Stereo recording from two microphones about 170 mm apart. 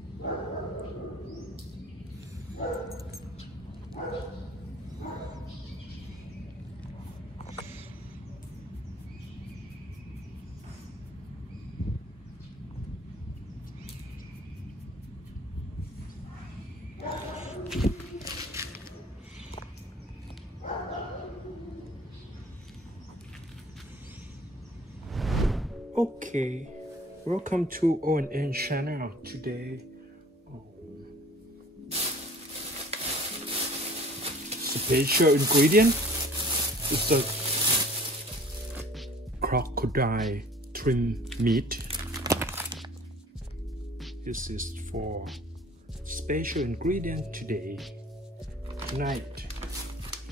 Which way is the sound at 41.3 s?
Centre (ahead or behind).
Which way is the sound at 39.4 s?
60° right (ahead or behind).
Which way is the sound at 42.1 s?
20° right (ahead or behind).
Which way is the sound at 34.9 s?
60° right (ahead or behind).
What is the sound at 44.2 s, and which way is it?
Speech, 50° right (ahead or behind).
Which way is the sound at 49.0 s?
60° right (ahead or behind).